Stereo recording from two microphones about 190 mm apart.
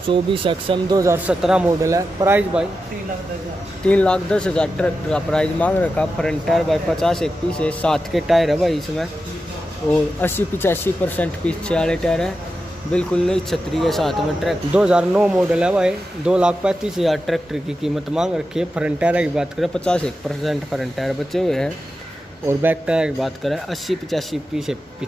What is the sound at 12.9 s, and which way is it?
Speech, 5° left (ahead or behind).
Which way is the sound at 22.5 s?
10° right (ahead or behind).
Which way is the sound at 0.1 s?
25° right (ahead or behind).